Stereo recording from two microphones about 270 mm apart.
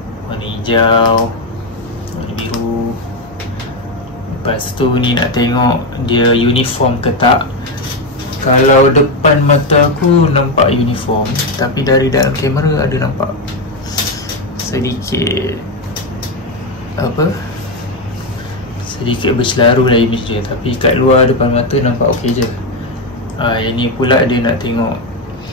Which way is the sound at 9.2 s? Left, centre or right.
Left.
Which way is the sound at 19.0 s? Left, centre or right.
Centre.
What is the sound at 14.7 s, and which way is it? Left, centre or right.
A man's voice, centre.